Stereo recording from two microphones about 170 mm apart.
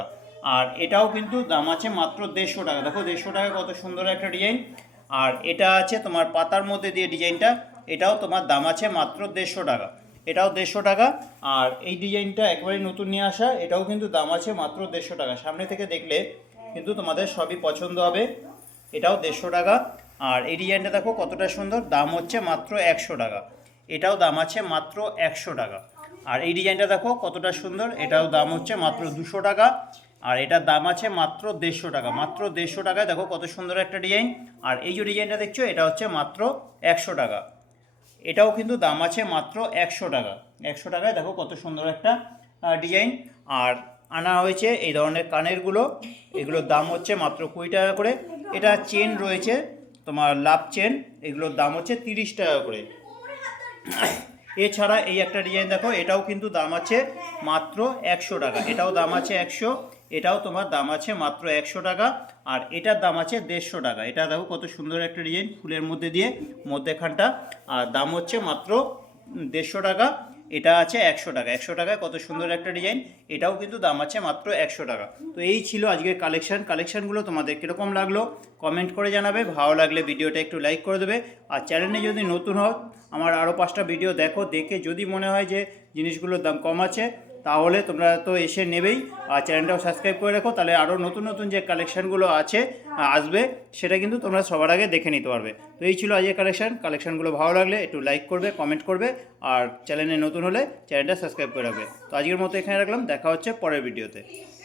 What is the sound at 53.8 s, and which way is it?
Speech, 10° left (ahead or behind).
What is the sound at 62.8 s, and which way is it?
A man's voice, 5° left (ahead or behind).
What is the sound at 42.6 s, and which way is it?
Speech, 15° left (ahead or behind).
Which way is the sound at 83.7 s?
15° left (ahead or behind).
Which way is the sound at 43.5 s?
Centre (ahead or behind).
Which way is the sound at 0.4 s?
10° left (ahead or behind).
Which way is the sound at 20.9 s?
Centre (ahead or behind).